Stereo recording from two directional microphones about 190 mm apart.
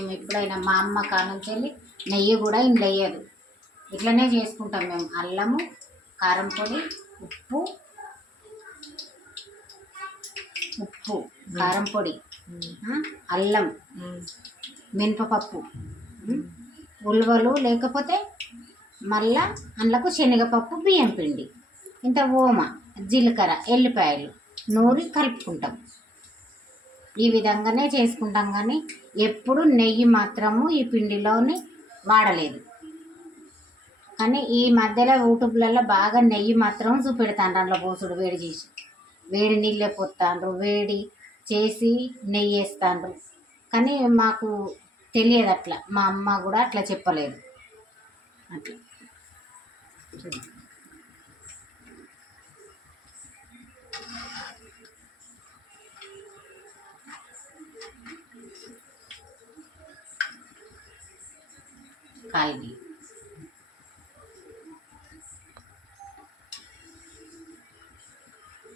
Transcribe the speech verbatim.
మేము ఎప్పుడైనా మా అమ్మ కానుంచి నెయ్యి కూడా ఇంట్లో వేయదు, ఇట్లనే చేసుకుంటాం మేము. అల్లము, కారం పొడి, ఉప్పు ఉప్పు కారం పొడి, అల్లం, మినపపప్పు, ఉలవలు, లేకపోతే మళ్ళా అందులోకి శనగపప్పు, బియ్యం పిండి, ఇంత ఓమ, జీలకర్ర, ఎల్లిపాయలు నూరి కలుపుకుంటాం. ఈ విధంగానే చేసుకుంటాం. కానీ ఎప్పుడు నెయ్యి మాత్రము ఈ పిండిలోని వాడలేదు. కానీ ఈ మధ్యలో యూట్యూబ్లలో బాగా నెయ్యి మాత్రం చూపెడతాను. అందులో పోసుడు వేడి చేసి వేడి నీళ్ళే పోతాండ్రు, వేడి చేసి నెయ్యి వేస్తాండ్రు. కానీ మాకు తెలియదు అట్లా, మా అమ్మ కూడా అట్లా చెప్పలేదు. అట్లా కాల్గి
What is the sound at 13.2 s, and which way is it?
Speech, 15° right (ahead or behind).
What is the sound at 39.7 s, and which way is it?
A woman's voice, 20° right (ahead or behind).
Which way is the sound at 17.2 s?
20° right (ahead or behind).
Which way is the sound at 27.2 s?
25° right (ahead or behind).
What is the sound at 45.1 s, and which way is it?
A woman's voice, 25° right (ahead or behind).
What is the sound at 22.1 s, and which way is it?
A woman's voice, 25° right (ahead or behind).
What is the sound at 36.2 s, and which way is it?
A woman's voice, 25° right (ahead or behind).